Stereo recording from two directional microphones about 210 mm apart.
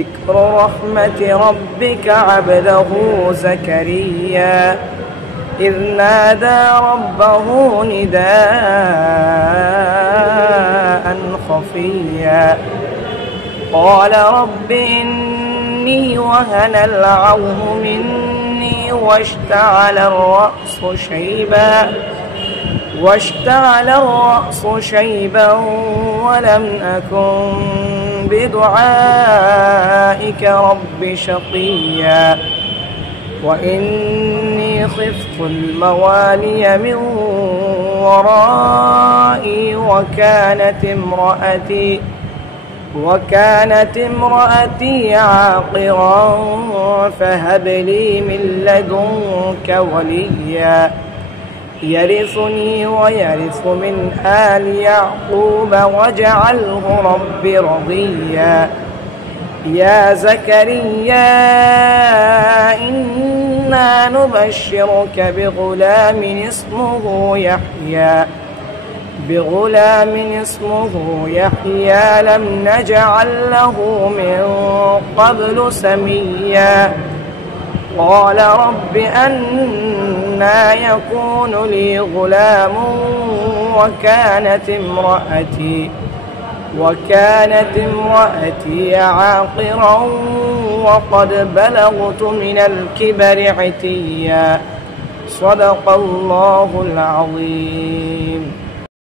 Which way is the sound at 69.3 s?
15° right (ahead or behind).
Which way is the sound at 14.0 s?
15° right (ahead or behind).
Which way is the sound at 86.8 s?
15° right (ahead or behind).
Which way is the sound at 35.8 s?
15° right (ahead or behind).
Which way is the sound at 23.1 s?
15° right (ahead or behind).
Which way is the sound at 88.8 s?
15° right (ahead or behind).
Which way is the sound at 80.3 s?
15° right (ahead or behind).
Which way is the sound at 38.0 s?
20° right (ahead or behind).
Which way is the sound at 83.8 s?
15° right (ahead or behind).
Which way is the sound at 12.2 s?
15° right (ahead or behind).